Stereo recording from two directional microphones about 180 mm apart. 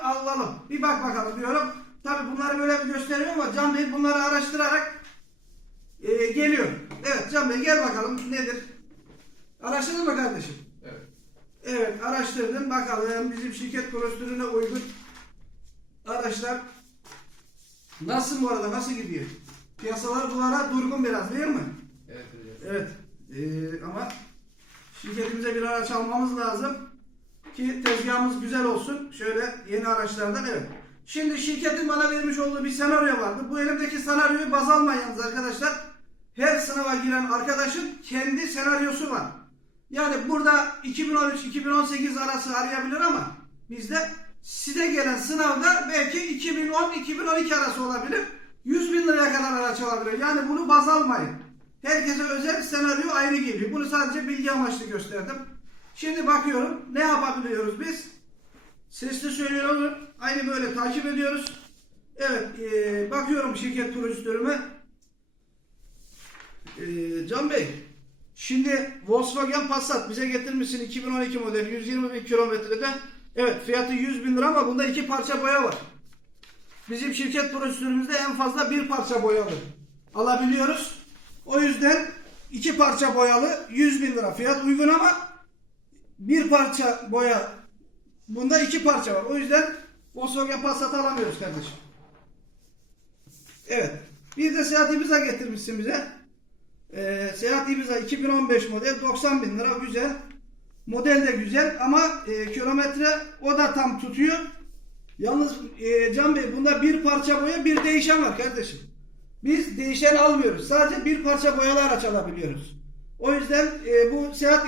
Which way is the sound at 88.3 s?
45° left (ahead or behind).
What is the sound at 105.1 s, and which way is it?
A man's voice, 50° left (ahead or behind).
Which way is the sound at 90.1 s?
25° left (ahead or behind).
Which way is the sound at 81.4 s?
50° left (ahead or behind).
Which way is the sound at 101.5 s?
40° left (ahead or behind).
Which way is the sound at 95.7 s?
45° left (ahead or behind).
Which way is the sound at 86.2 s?
50° left (ahead or behind).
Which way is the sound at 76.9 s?
10° left (ahead or behind).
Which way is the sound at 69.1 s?
5° left (ahead or behind).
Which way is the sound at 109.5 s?
35° left (ahead or behind).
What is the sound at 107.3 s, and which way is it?
A man's voice, 45° left (ahead or behind).